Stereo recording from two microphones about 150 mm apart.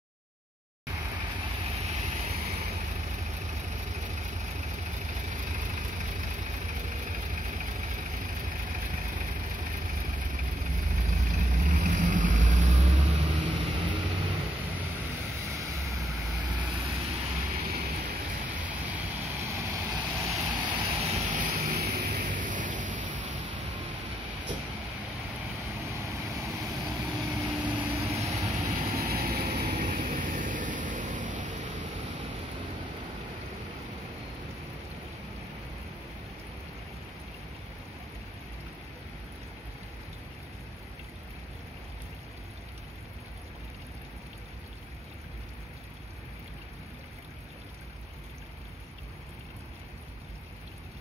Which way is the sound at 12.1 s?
60° right (ahead or behind).